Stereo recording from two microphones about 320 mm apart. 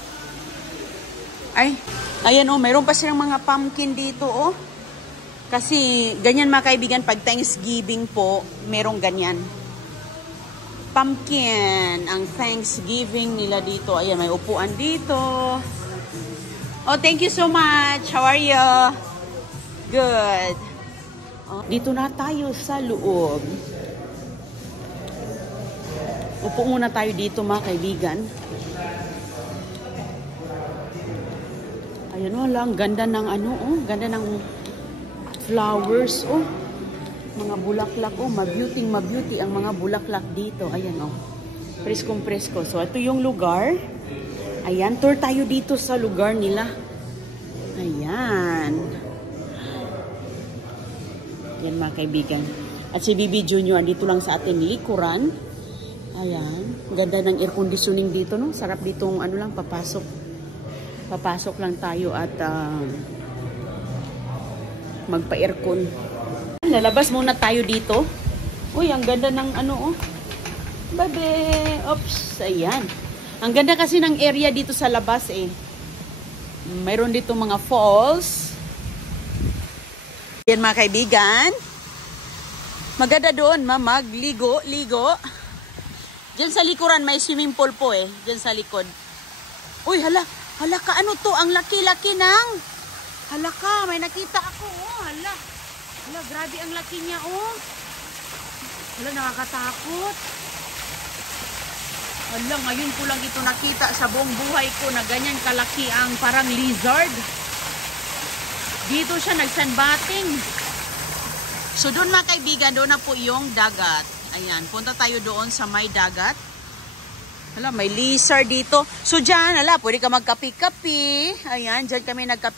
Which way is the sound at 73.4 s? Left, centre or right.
Centre.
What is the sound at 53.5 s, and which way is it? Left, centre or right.
A woman's voice, centre.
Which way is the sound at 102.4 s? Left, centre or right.
Centre.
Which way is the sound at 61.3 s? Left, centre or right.
Centre.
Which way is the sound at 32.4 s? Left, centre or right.
Centre.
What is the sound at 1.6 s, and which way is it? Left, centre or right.
A woman's voice, centre.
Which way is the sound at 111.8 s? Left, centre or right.
Centre.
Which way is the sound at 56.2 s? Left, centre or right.
Centre.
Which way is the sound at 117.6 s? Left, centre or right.
Centre.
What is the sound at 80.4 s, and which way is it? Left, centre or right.
Speech, centre.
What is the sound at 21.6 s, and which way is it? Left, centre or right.
Speech, centre.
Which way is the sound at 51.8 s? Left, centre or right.
Right.